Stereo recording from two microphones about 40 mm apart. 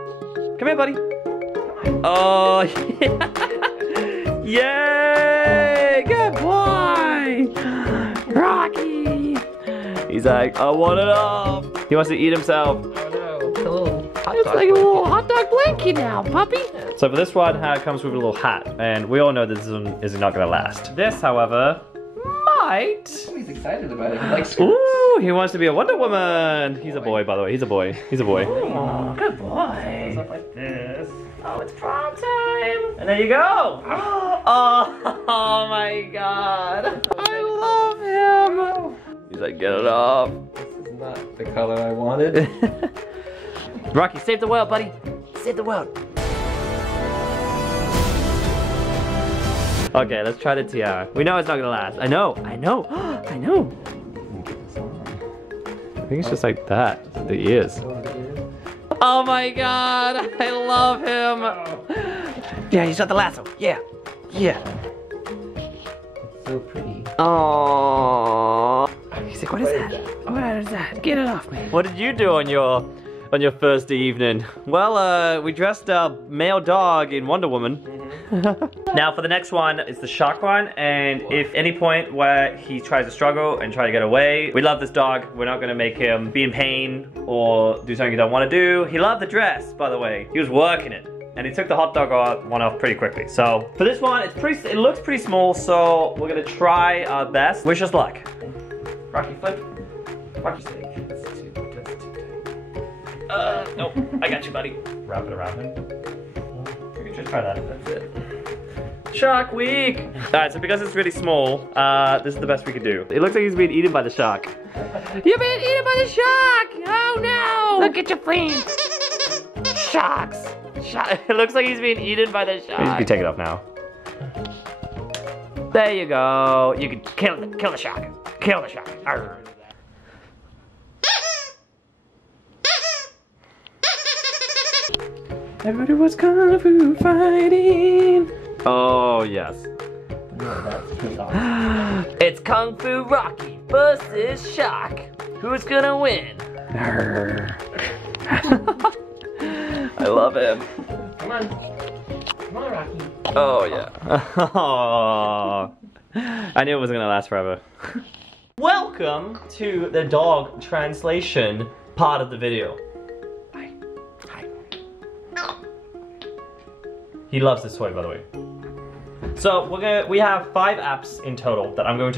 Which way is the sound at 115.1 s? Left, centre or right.
Centre.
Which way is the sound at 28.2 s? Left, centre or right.
Centre.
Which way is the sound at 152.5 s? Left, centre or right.
Left.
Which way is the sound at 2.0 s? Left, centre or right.
Centre.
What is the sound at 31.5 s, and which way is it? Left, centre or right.
Speech, centre.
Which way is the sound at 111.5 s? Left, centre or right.
Left.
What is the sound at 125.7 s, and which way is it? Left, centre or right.
Speech, centre.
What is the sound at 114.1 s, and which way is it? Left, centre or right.
Speech, right.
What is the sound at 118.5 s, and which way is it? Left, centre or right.
Music, right.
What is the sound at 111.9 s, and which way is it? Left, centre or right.
A woman's voice, centre.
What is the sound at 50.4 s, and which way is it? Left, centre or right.
Music, centre.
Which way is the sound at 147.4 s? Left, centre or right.
Left.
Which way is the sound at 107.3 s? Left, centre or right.
Centre.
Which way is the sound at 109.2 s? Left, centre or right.
Left.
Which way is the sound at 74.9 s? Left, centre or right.
Centre.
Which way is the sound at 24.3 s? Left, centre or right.
Left.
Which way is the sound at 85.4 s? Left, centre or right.
Centre.